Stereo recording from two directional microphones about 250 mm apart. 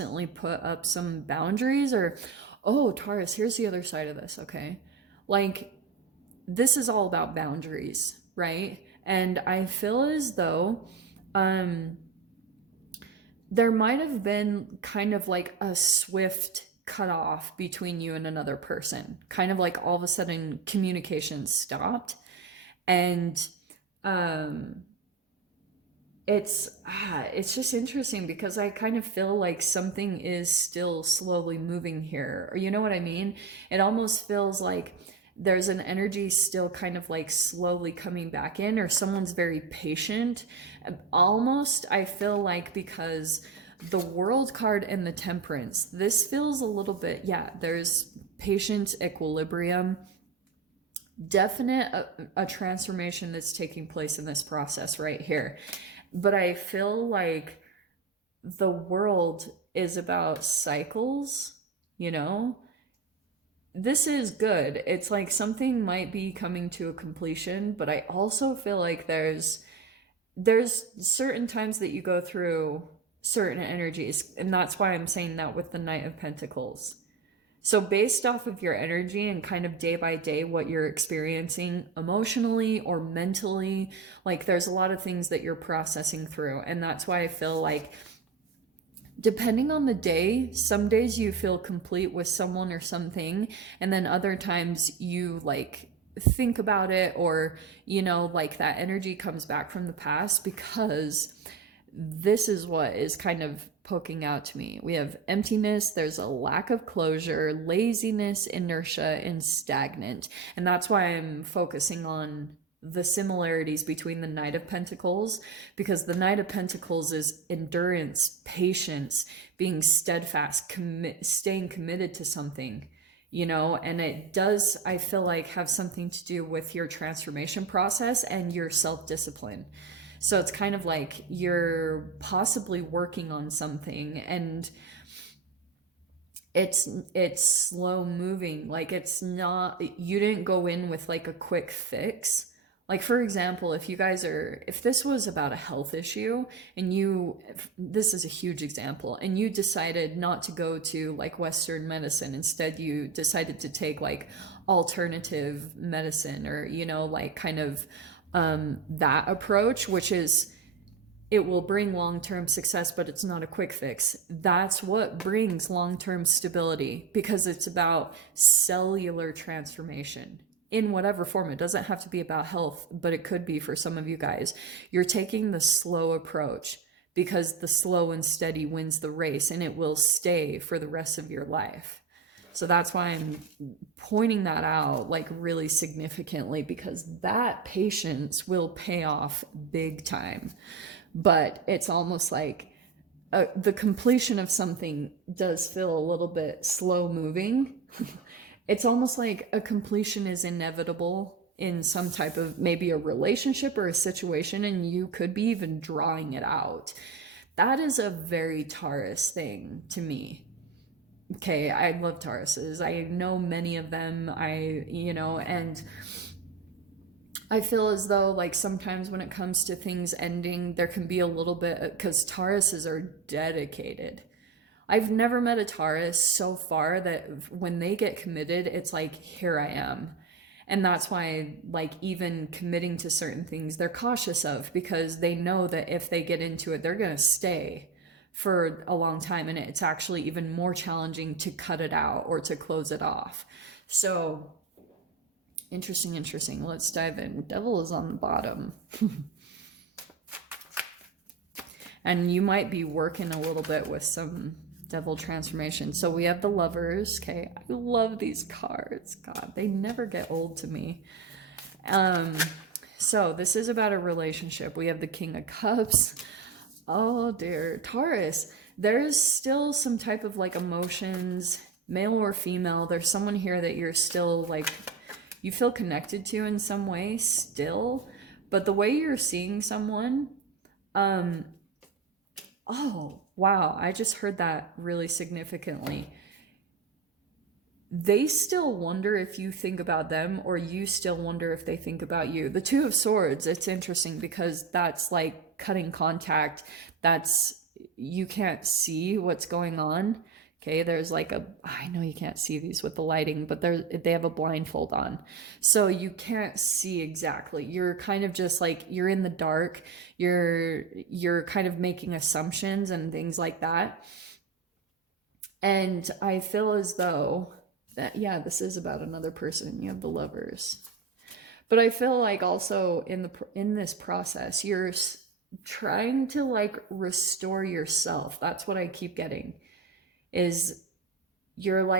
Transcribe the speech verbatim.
put up some boundaries, or, oh, Taurus, here's the other side of this, okay? Like, this is all about boundaries, right? And I feel as though um, there might have been kind of like a swift cutoff between you and another person. Kind of like all of a sudden communication stopped. And um, it's, ah, it's just interesting because I kind of feel like something is still slowly moving here. Or you know what I mean? It almost feels like there's an energy still kind of like slowly coming back in, or someone's very patient. Almost, I feel like, because the World card and the Temperance, this feels a little bit, yeah, there's patience, equilibrium, definite a, a transformation that's taking place in this process right here. But I feel like the World is about cycles, you know? This is good. It's like something might be coming to a completion, but I also feel like there's there's certain times that you go through certain energies, and that's why I'm saying that with the Knight of Pentacles. So based off of your energy and kind of day by day what you're experiencing emotionally or mentally, like there's a lot of things that you're processing through, and that's why I feel like depending on the day, some days you feel complete with someone or something, and then other times you like think about it, or, you know, like that energy comes back from the past, because this is what is kind of poking out to me. We have emptiness, there's a lack of closure, laziness, inertia, and stagnant. And that's why I'm focusing on the similarities between the Knight of Pentacles, because the Knight of Pentacles is endurance, patience, being steadfast, commit, staying committed to something, you know, and it does, I feel like, have something to do with your transformation process and your self-discipline. So it's kind of like you're possibly working on something, and it's it's slow moving. Like it's not, you didn't go in with like a quick fix. Like, for example, if you guys are, if this was about a health issue and you, this is a huge example, and you decided not to go to like Western medicine, instead you decided to take like alternative medicine, or, you know, like kind of um, that approach, which is, it will bring long-term success, but it's not a quick fix. That's what brings long-term stability, because it's about cellular transformation. In whatever form. It doesn't have to be about health, but it could be for some of you guys. You're taking the slow approach because the slow and steady wins the race, and it will stay for the rest of your life. So that's why I'm pointing that out like really significantly, because that patience will pay off big time. But it's almost like uh, the completion of something does feel a little bit slow moving. It's almost like a completion is inevitable in some type of maybe a relationship or a situation, and you could be even drawing it out. That is a very Taurus thing to me. Okay, I love Tauruses. I know many of them. I, you know, and I feel as though like sometimes when it comes to things ending, there can be a little bit, because Tauruses are dedicated. I've never met a Taurus so far that when they get committed, it's like, here I am. And that's why, like, even committing to certain things, they're cautious of, because they know that if they get into it, they're going to stay for a long time. And it's actually even more challenging to cut it out or to close it off. So interesting, interesting. Let's dive in. Devil is on the bottom. And you might be working a little bit with some Devil transformation. So we have the Lovers. Okay, I love these cards. God, they never get old to me. Um, so this is about a relationship. We have the King of Cups. Oh dear, Taurus. There's still some type of like emotions, male or female. There's someone here that you're still like, you feel connected to in some way still, but the way you're seeing someone, um, oh, wow, I just heard that really significantly. They still wonder if you think about them, or you still wonder if they think about you. The Two of Swords, it's interesting because that's like cutting contact. That's, you can't see what's going on. Okay, there's like a, I know you can't see these with the lighting, but they're, they have a blindfold on. So you can't see exactly. You're kind of just like, you're in the dark. You're, you're kind of making assumptions and things like that. And I feel as though that, yeah, this is about another person. You have the Lovers. But I feel like also in the, in this process, you're trying to like restore yourself. That's what I keep getting. Is you're like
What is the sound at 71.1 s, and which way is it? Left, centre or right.
A woman's voice, right.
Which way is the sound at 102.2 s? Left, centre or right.
Right.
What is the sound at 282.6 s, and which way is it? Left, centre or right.
Speech, right.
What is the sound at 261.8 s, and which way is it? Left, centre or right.
A woman's voice, right.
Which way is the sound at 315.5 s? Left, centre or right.
Right.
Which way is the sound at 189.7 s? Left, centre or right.
Right.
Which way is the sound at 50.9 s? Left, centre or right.
Right.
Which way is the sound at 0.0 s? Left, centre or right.
Right.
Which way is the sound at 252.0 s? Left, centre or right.
Right.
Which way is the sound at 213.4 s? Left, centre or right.
Right.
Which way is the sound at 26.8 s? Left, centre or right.
Right.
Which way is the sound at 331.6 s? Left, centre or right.
Right.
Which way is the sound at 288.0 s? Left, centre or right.
Right.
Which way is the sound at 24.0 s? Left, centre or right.
Right.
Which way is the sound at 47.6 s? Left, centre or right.
Right.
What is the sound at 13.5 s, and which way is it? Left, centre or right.
Speech, right.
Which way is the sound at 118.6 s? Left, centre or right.
Right.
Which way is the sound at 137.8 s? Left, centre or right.
Right.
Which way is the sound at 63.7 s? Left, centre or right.
Right.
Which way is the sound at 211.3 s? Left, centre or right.
Right.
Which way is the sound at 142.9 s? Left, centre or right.
Right.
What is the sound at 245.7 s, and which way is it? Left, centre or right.
Speech, right.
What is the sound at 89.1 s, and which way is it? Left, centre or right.
Speech, right.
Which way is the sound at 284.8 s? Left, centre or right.
Right.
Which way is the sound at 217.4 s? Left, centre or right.
Right.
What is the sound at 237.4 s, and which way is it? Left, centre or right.
Speech, right.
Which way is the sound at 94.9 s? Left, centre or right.
Right.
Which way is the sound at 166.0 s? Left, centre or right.
Right.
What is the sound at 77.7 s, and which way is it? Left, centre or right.
Speech, right.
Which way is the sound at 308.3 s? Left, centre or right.
Right.